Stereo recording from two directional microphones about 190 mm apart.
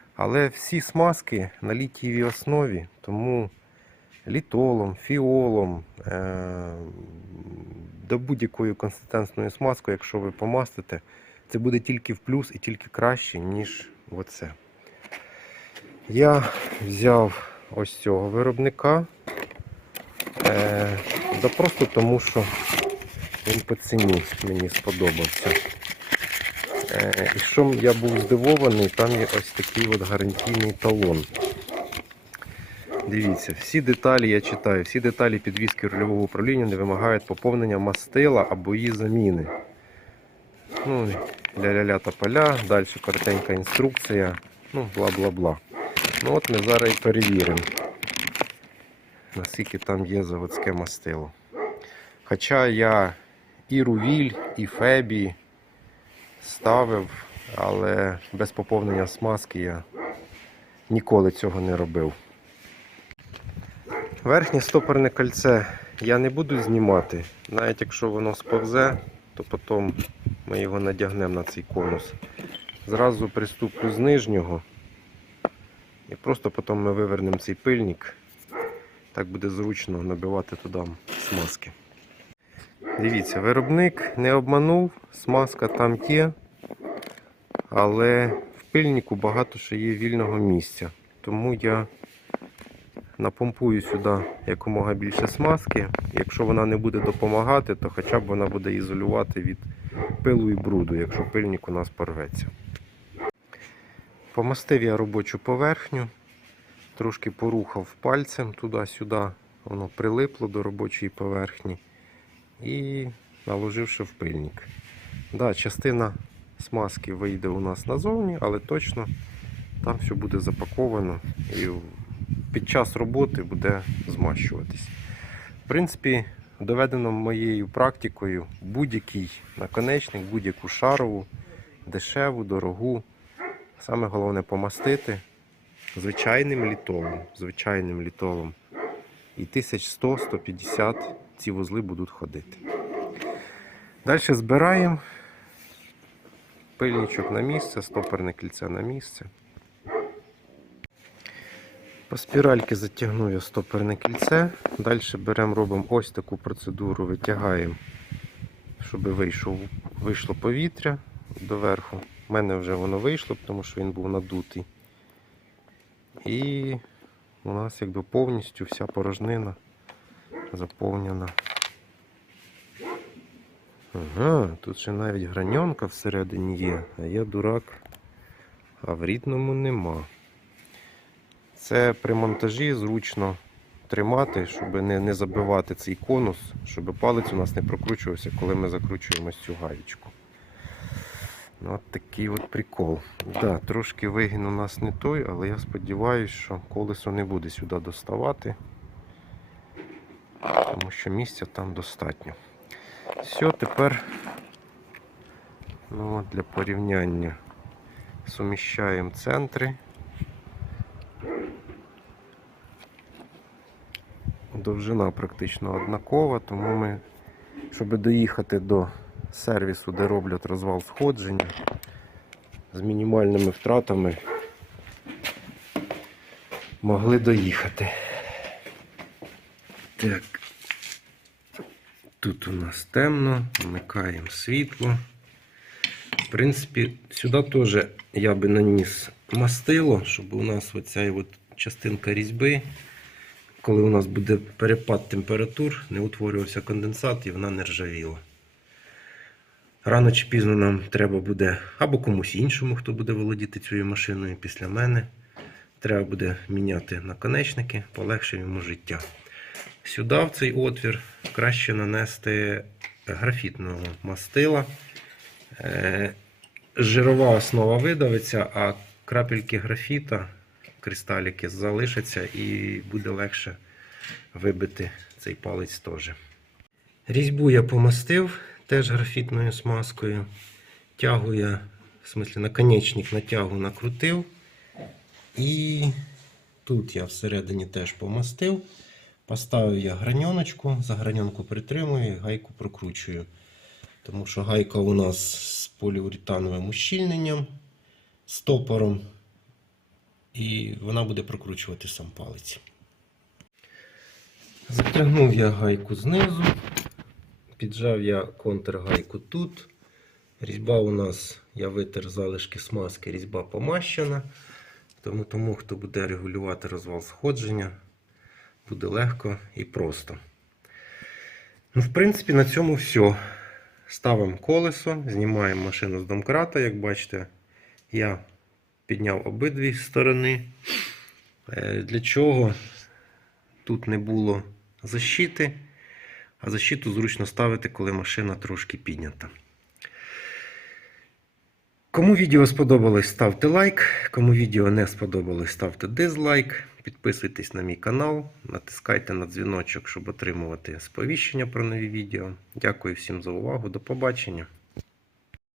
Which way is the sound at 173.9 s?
5° right (ahead or behind).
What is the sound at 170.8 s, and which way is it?
Speech, 10° left (ahead or behind).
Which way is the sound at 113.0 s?
Centre (ahead or behind).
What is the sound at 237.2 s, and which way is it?
Speech, 5° right (ahead or behind).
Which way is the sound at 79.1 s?
5° left (ahead or behind).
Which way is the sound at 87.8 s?
10° left (ahead or behind).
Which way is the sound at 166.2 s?
5° left (ahead or behind).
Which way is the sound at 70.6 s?
5° left (ahead or behind).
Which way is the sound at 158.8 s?
5° left (ahead or behind).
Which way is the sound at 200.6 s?
10° left (ahead or behind).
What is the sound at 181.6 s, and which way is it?
Speech, centre (ahead or behind).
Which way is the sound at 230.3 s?
5° left (ahead or behind).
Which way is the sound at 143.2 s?
10° left (ahead or behind).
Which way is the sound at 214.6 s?
5° left (ahead or behind).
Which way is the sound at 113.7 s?
15° left (ahead or behind).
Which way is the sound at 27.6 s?
Centre (ahead or behind).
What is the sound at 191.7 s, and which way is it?
Speech, 10° left (ahead or behind).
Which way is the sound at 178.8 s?
5° left (ahead or behind).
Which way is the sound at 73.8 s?
5° left (ahead or behind).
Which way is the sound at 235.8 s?
Centre (ahead or behind).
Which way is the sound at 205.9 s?
10° left (ahead or behind).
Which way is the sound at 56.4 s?
5° left (ahead or behind).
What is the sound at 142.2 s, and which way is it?
Speech, 15° left (ahead or behind).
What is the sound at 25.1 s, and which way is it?
Speech, 45° left (ahead or behind).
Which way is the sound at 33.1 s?
Centre (ahead or behind).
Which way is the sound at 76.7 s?
5° left (ahead or behind).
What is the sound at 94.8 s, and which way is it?
Speech, 10° left (ahead or behind).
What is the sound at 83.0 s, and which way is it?
Speech, 10° left (ahead or behind).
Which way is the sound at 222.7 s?
10° left (ahead or behind).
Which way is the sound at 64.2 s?
10° left (ahead or behind).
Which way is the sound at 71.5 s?
5° left (ahead or behind).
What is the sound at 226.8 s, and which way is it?
Speech, 10° left (ahead or behind).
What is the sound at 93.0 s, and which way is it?
Speech, 15° left (ahead or behind).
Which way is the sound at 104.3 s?
5° left (ahead or behind).